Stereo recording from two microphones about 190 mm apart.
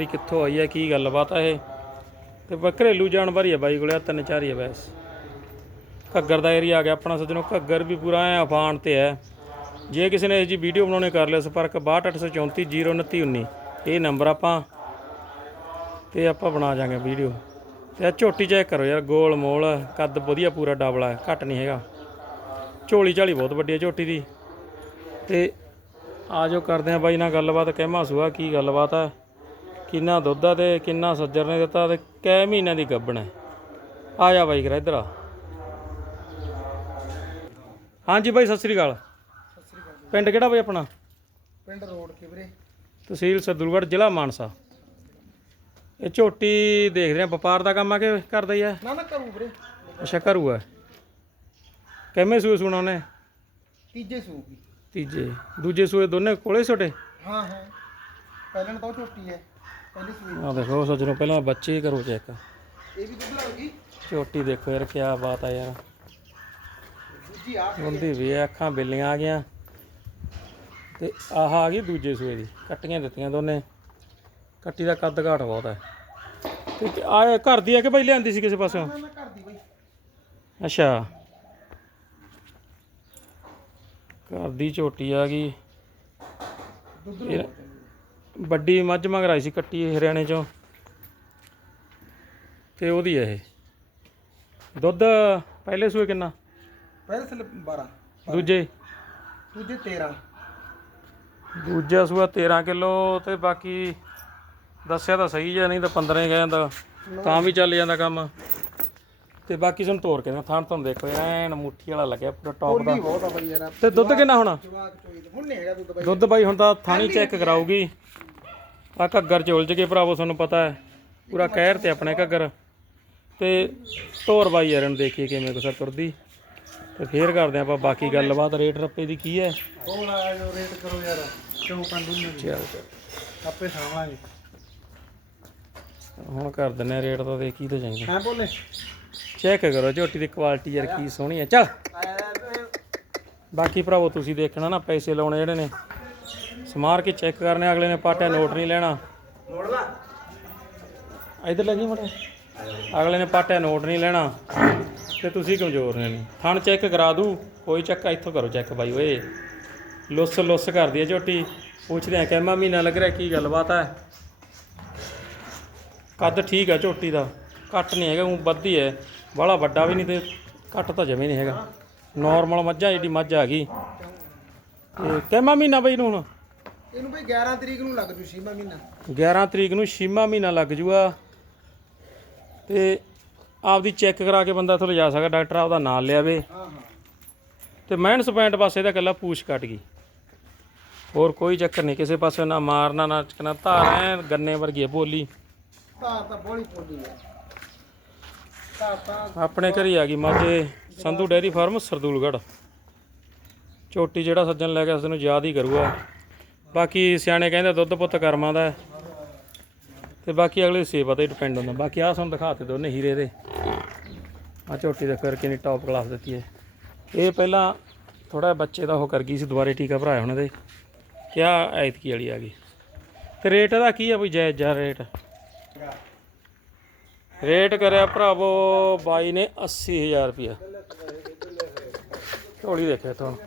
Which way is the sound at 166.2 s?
5° right (ahead or behind).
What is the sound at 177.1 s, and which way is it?
Speech, 80° right.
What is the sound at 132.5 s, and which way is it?
Speech, 10° right (ahead or behind).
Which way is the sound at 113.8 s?
25° right (ahead or behind).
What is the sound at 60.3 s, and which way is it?
Speech, 10° right (ahead or behind).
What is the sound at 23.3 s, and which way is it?
Speech, 5° right (ahead or behind).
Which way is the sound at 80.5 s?
Centre (ahead or behind).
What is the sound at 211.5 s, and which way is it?
Speech, 20° right (ahead or behind).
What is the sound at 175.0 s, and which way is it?
Speech, 15° right (ahead or behind).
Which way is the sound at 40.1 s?
10° right (ahead or behind).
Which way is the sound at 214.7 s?
15° right (ahead or behind).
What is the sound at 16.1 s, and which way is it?
Speech, 5° right (ahead or behind).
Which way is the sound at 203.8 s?
5° right (ahead or behind).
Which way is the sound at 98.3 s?
Centre (ahead or behind).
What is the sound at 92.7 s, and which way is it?
Speech, 10° right (ahead or behind).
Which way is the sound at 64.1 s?
15° right (ahead or behind).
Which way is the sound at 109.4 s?
25° right (ahead or behind).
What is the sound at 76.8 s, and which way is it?
Speech, 20° right (ahead or behind).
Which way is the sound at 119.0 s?
10° right (ahead or behind).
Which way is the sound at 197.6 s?
45° right (ahead or behind).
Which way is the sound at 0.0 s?
5° right (ahead or behind).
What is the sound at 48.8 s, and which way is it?
Speech, 15° right (ahead or behind).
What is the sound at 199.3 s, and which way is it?
Speech, 10° right (ahead or behind).